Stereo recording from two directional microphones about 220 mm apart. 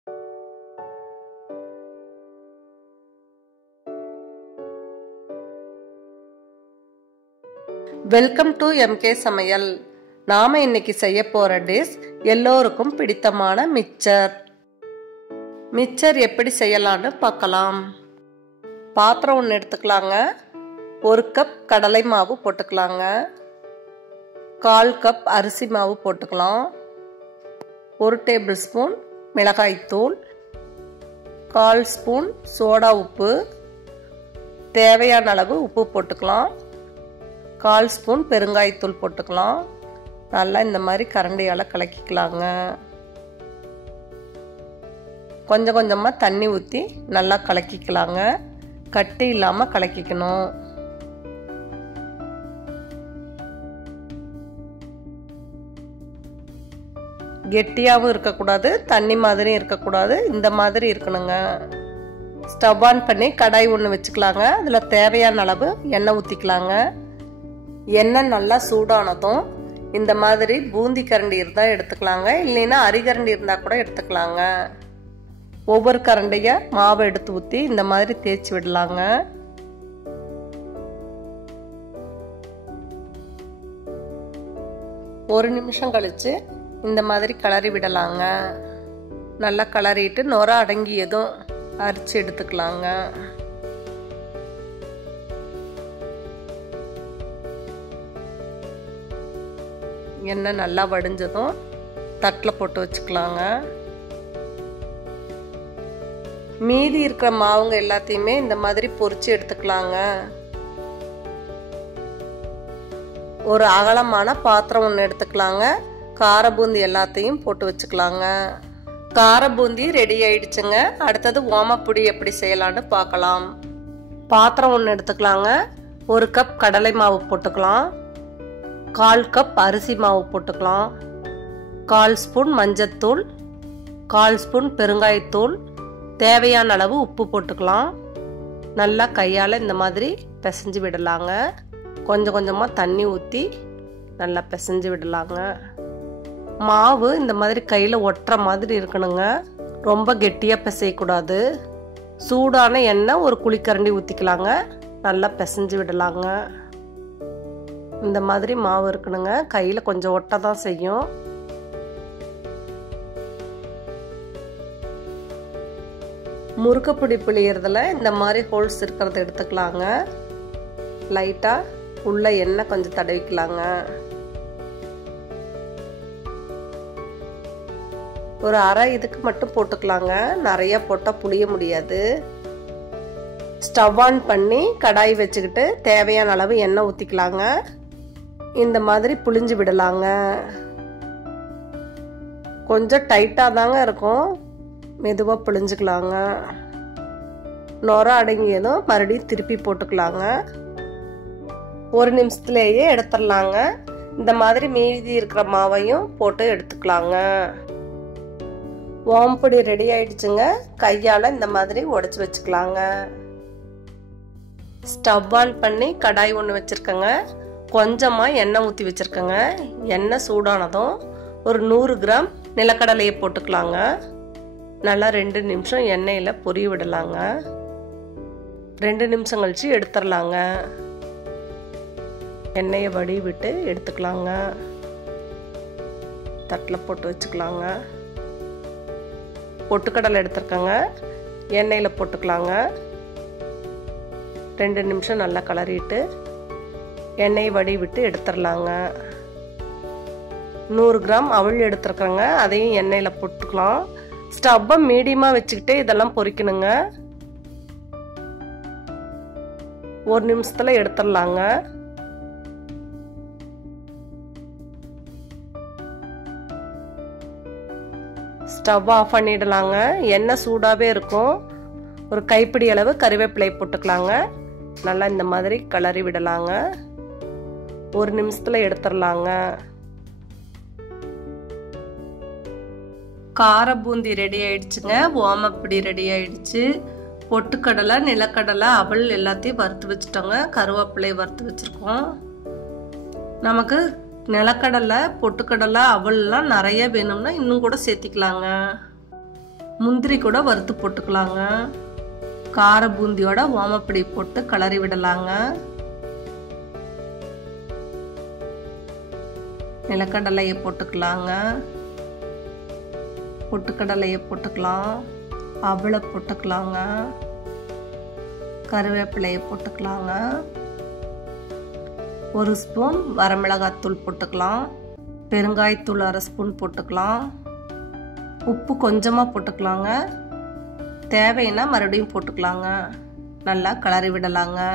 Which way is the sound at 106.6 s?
15° right (ahead or behind).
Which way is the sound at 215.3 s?
15° right (ahead or behind).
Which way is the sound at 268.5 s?
15° right (ahead or behind).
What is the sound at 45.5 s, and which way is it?
Speech, 10° right (ahead or behind).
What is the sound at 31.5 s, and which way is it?
Speech, 10° right (ahead or behind).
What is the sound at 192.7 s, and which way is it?
A woman's voice, 15° right (ahead or behind).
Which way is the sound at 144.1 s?
15° right (ahead or behind).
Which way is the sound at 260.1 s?
15° right (ahead or behind).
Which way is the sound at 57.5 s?
10° right (ahead or behind).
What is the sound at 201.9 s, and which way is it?
A woman's voice, 10° right (ahead or behind).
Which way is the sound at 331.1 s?
10° right (ahead or behind).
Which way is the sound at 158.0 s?
15° right (ahead or behind).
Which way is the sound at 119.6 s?
15° right (ahead or behind).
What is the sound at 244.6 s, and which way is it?
Speech, 10° right (ahead or behind).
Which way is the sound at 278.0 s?
10° right (ahead or behind).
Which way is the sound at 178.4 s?
15° right (ahead or behind).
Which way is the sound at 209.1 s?
10° right (ahead or behind).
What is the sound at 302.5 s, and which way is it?
A woman's voice, 10° right (ahead or behind).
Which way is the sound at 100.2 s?
10° right (ahead or behind).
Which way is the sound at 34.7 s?
10° right (ahead or behind).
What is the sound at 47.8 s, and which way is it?
A woman's voice, 10° right (ahead or behind).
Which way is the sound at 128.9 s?
15° right (ahead or behind).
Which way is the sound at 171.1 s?
15° right (ahead or behind).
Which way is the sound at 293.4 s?
10° right (ahead or behind).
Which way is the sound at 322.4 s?
10° right (ahead or behind).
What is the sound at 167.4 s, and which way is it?
A woman's voice, 15° right (ahead or behind).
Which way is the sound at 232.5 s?
15° right (ahead or behind).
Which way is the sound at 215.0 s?
15° right (ahead or behind).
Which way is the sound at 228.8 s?
15° right (ahead or behind).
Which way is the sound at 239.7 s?
15° right (ahead or behind).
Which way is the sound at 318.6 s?
10° right (ahead or behind).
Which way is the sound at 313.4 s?
10° right (ahead or behind).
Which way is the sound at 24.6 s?
15° right (ahead or behind).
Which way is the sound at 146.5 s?
15° right (ahead or behind).